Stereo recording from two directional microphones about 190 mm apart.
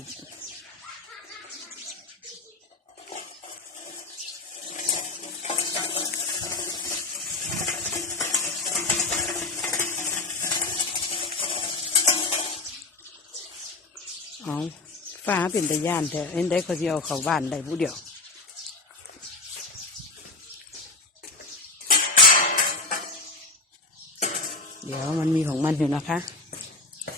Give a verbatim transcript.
เอาฟ้าเป็นตะย่านแท้เห็นได้เขาสิเอาเข้าบ้านได้ผู้เดียวเดี๋ยวมันมีของมันอยู่นะคะ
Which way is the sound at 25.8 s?
5° left (ahead or behind).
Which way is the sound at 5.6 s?
30° left (ahead or behind).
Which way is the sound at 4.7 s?
40° left (ahead or behind).